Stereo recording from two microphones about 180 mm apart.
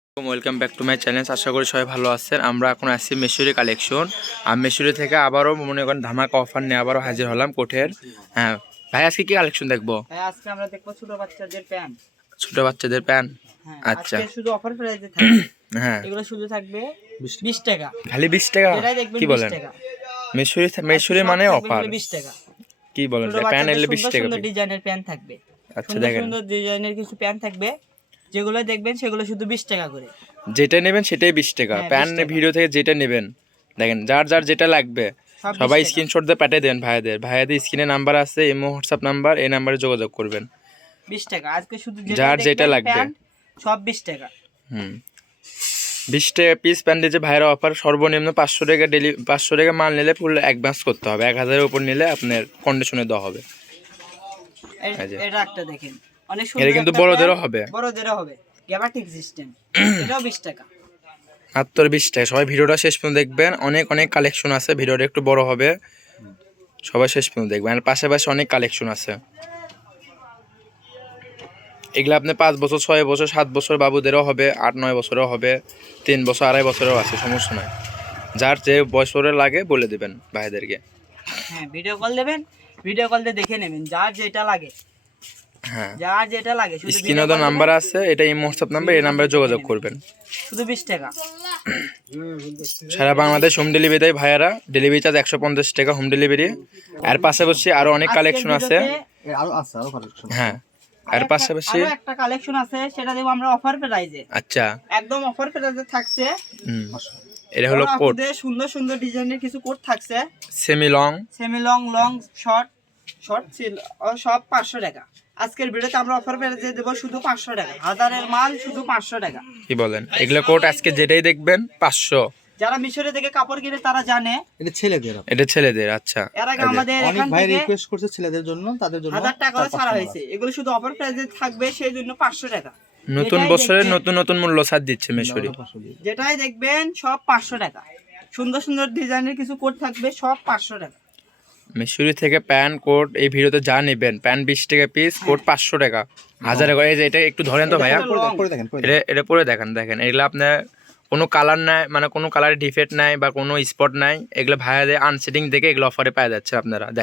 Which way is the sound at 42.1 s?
5° right (ahead or behind).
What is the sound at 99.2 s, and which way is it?
Speech, 50° left (ahead or behind).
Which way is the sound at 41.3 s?
20° right (ahead or behind).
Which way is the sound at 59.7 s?
Centre (ahead or behind).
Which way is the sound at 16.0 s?
25° right (ahead or behind).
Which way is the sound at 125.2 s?
5° right (ahead or behind).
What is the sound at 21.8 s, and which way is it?
Speech, 25° right (ahead or behind).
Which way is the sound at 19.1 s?
10° right (ahead or behind).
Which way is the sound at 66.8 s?
Centre (ahead or behind).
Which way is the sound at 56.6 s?
5° right (ahead or behind).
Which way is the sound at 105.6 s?
25° right (ahead or behind).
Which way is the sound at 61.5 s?
5° right (ahead or behind).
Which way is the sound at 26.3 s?
30° right (ahead or behind).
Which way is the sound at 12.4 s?
Centre (ahead or behind).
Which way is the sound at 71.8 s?
5° right (ahead or behind).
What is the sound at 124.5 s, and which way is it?
Speech, 35° left (ahead or behind).